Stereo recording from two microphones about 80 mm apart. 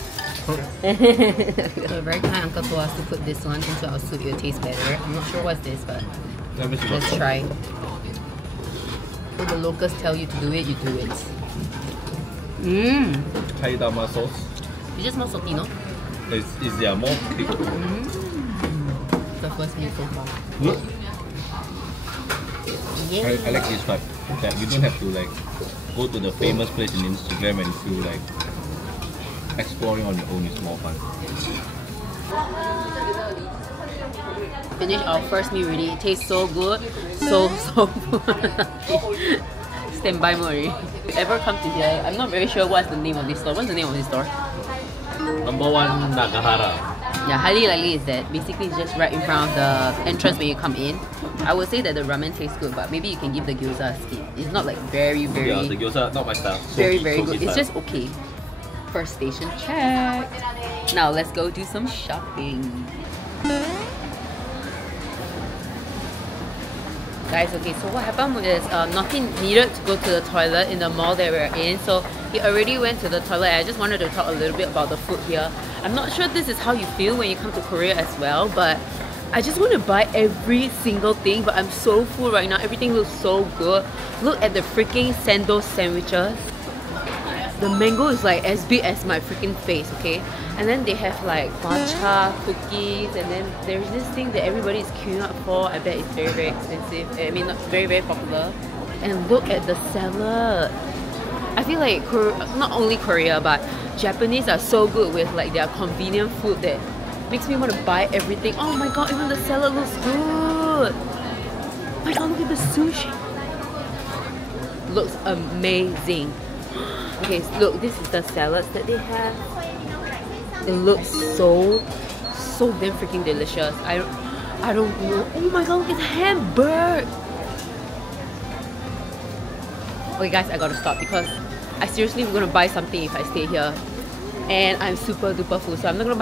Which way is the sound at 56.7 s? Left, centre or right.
Centre.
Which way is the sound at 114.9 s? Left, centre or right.
Centre.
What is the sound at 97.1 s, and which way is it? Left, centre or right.
Speech, centre.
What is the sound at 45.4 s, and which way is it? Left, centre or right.
A man's voice, centre.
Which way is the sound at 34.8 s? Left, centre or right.
Centre.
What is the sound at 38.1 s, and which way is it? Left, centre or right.
Speech, right.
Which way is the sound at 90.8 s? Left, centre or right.
Centre.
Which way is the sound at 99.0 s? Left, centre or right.
Centre.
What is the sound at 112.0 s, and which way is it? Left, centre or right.
Speech, centre.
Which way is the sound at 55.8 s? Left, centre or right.
Centre.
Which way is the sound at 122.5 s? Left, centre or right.
Centre.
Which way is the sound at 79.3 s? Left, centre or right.
Centre.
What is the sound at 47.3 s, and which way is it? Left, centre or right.
Speech, centre.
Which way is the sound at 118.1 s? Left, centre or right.
Left.